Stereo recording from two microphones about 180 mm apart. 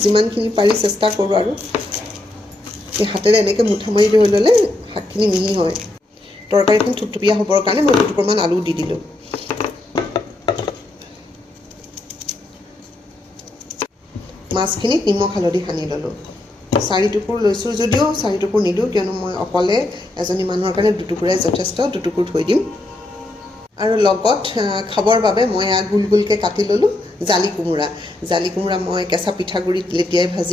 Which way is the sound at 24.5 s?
25° right (ahead or behind).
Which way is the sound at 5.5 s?
30° right (ahead or behind).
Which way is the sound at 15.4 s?
25° right (ahead or behind).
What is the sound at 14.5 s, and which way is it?
Speech, 25° right (ahead or behind).